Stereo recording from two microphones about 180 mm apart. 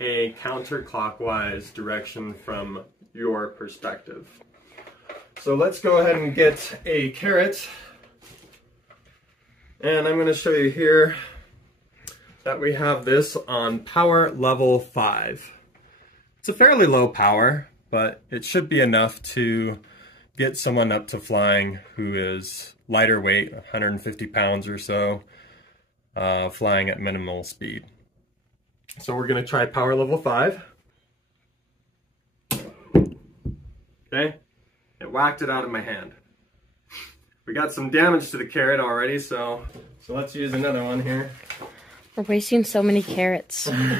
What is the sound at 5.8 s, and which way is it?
Speech, 10° left (ahead or behind).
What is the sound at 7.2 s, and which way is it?
Speech, centre (ahead or behind).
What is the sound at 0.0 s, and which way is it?
Speech, 15° left (ahead or behind).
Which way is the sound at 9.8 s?
15° left (ahead or behind).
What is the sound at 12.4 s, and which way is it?
Speech, 20° left (ahead or behind).